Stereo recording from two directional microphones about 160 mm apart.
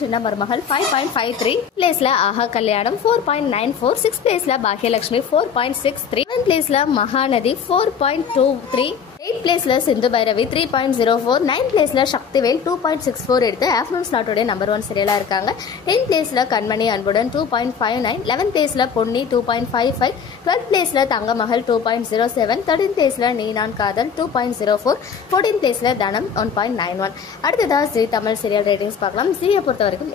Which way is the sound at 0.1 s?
30° left (ahead or behind).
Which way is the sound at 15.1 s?
25° left (ahead or behind).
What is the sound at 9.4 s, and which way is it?
A woman's voice, 30° left (ahead or behind).